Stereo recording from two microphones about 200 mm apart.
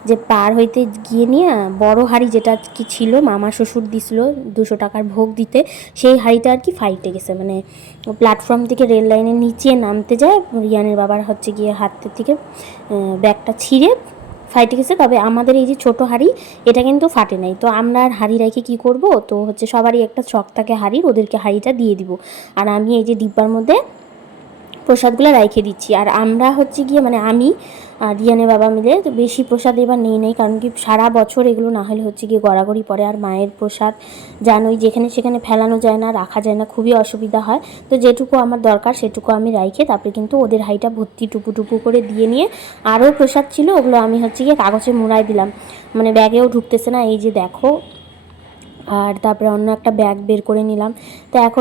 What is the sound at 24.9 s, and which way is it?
A woman's voice, 30° right (ahead or behind).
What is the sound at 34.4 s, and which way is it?
A woman's voice, 25° right (ahead or behind).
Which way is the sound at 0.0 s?
40° right (ahead or behind).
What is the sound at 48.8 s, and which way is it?
A woman's voice, 30° right (ahead or behind).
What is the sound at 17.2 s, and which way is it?
Speech, 35° right (ahead or behind).